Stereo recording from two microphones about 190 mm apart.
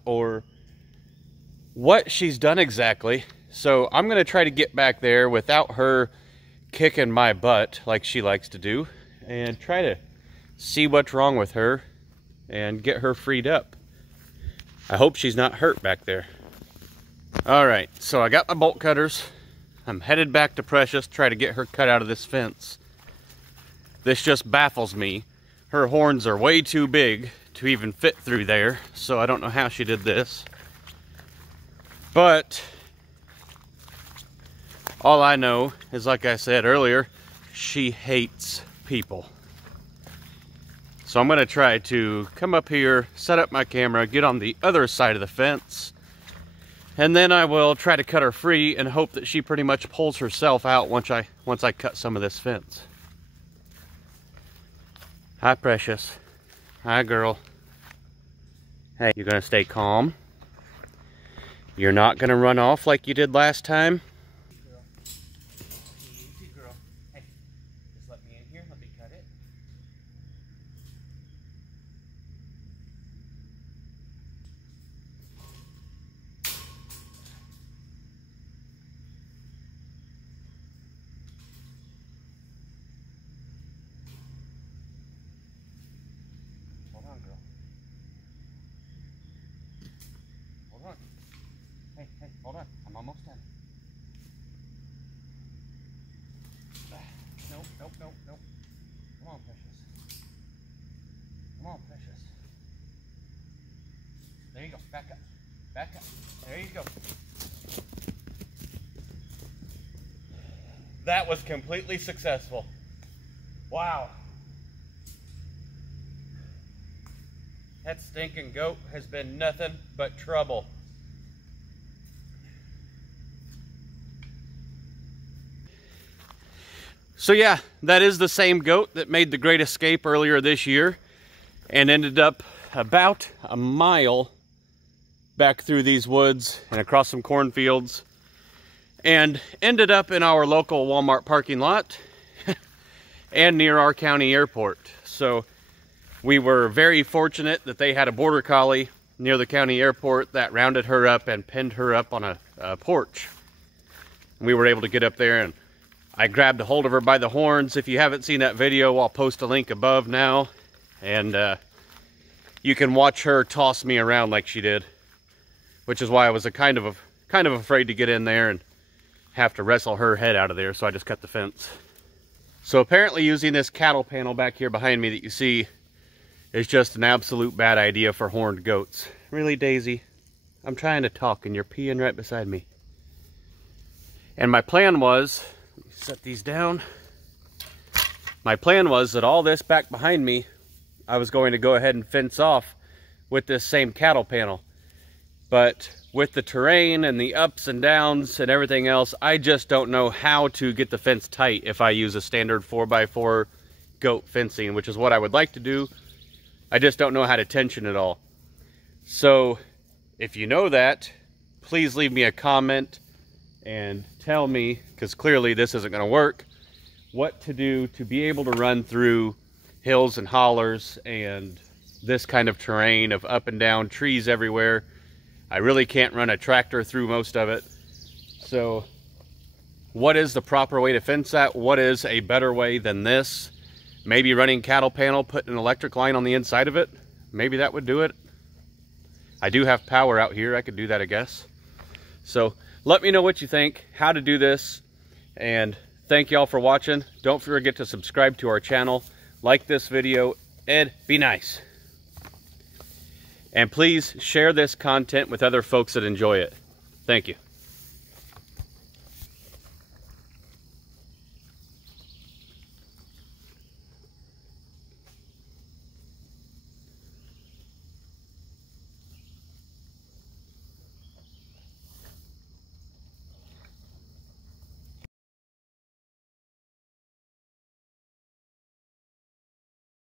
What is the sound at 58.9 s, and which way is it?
Speech, 15° left (ahead or behind).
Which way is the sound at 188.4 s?
5° right (ahead or behind).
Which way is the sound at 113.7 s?
5° left (ahead or behind).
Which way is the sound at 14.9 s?
Centre (ahead or behind).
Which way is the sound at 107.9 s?
50° right (ahead or behind).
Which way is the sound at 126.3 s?
Centre (ahead or behind).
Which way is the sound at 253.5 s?
5° right (ahead or behind).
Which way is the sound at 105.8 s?
5° left (ahead or behind).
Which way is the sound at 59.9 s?
5° right (ahead or behind).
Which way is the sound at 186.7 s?
10° right (ahead or behind).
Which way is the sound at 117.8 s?
5° left (ahead or behind).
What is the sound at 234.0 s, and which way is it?
Speech, centre (ahead or behind).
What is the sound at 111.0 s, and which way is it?
A man's voice, 5° left (ahead or behind).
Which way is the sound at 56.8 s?
Centre (ahead or behind).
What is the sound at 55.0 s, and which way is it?
Speech, 5° right (ahead or behind).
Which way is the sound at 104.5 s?
5° left (ahead or behind).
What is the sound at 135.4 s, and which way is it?
Speech, 25° right (ahead or behind).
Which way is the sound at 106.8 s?
10° right (ahead or behind).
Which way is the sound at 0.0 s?
Centre (ahead or behind).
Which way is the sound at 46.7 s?
5° right (ahead or behind).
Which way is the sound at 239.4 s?
5° right (ahead or behind).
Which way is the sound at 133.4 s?
30° right (ahead or behind).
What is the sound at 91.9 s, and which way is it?
Cricket, 5° left (ahead or behind).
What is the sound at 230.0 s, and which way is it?
Speech, centre (ahead or behind).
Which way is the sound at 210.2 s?
Centre (ahead or behind).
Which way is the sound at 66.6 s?
10° left (ahead or behind).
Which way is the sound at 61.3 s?
10° left (ahead or behind).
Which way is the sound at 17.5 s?
Centre (ahead or behind).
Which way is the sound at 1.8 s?
5° left (ahead or behind).